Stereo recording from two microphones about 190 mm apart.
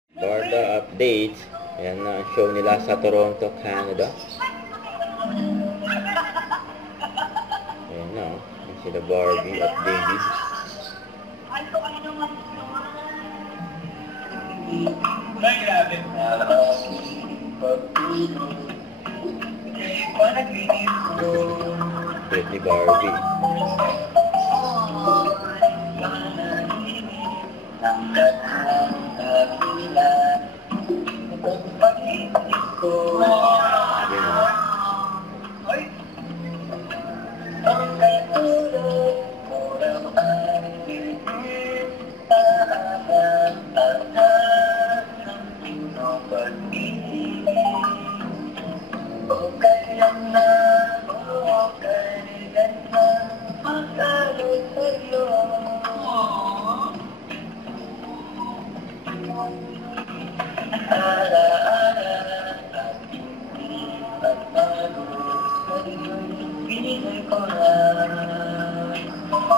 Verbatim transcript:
Florida updates. Ayan na ang show nila sa Toronto, Canada. Ayan na. Ayan sila Barbie at David. Wait ni Barbie.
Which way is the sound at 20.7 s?
10° right (ahead or behind).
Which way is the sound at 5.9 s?
10° right (ahead or behind).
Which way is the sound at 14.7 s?
10° right (ahead or behind).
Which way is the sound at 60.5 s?
10° right (ahead or behind).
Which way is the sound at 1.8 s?
40° right (ahead or behind).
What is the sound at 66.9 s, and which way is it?
Music, 10° right (ahead or behind).